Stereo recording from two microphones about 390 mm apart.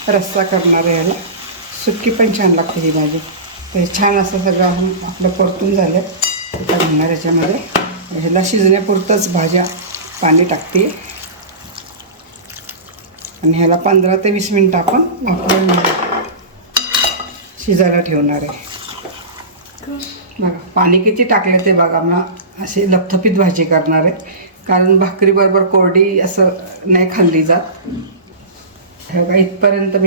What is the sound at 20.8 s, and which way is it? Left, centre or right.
A woman's voice, right.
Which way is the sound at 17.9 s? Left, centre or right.
Centre.